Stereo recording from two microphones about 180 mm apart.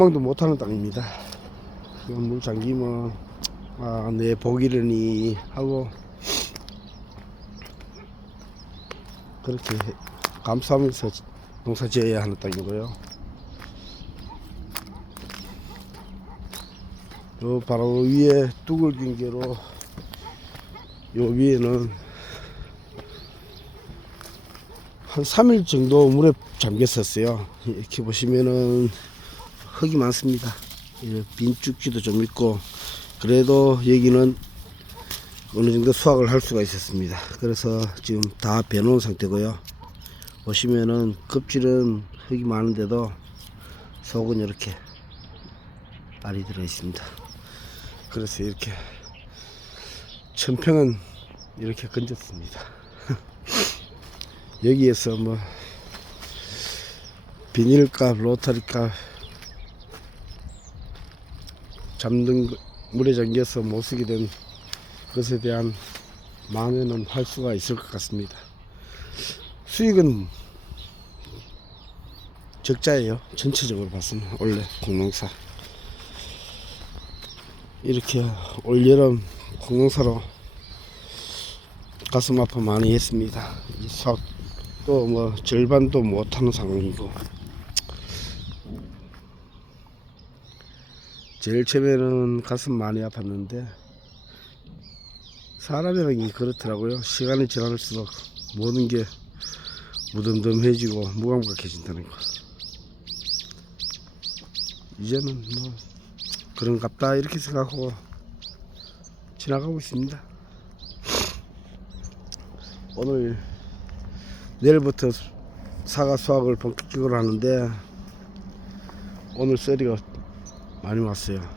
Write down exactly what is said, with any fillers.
도 못하는 땅입니다. 물 잠기면 아, 내 보기려니 하고 그렇게 감수하면서 농사 지어야 하는 땅이고요. 요 바로 위에 뚝을 빙계로 요 위에는 한 삼 일 정도 물에 잠겼었어요. 이렇게 보시면은 흙이 많습니다. 빈 쭉지도 좀 있고, 그래도 여기는 어느 정도 수확을 할 수가 있었습니다. 그래서 지금 다 베놓은 상태고요. 보시면은 껍질은 흙이 많은데도 속은 이렇게 알이 들어 있습니다. 그래서 이렇게 천평은 이렇게 건졌습니다. 여기에서 뭐 비닐값, 로타리값 잠든 물에 잠겨서 못 쓰게 된 것에 대한 만회는 할 수가 있을 것 같습니다. 수익은 적자예요. 전체적으로 봤으면 원래 콩농사 이렇게 올여름 콩농사로 가슴 아파 많이 했습니다. 이 수확도 뭐 절반도 못하는 상황이고, 제일 처음에는 가슴 많이 아팠는데 사람이라는 게 그렇더라고요. 시간이 지날수록 모든 게 무덤덤해지고 무감각해진다는 거. 이제는 뭐 그런갑다 이렇게 생각하고 지나가고 있습니다. 오늘 내일부터 사과 수확을 본격적으로 하는데 오늘 썰이가 많이 왔어요.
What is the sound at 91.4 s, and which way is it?
Speech, 15° left (ahead or behind).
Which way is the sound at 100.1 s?
5° left (ahead or behind).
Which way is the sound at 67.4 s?
30° left (ahead or behind).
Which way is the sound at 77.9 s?
35° left (ahead or behind).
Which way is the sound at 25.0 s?
25° left (ahead or behind).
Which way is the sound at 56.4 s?
20° left (ahead or behind).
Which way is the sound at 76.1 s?
40° left (ahead or behind).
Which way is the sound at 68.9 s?
20° left (ahead or behind).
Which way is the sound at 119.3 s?
Centre (ahead or behind).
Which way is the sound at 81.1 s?
25° left (ahead or behind).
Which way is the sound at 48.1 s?
20° left (ahead or behind).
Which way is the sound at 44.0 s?
15° left (ahead or behind).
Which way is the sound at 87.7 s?
10° left (ahead or behind).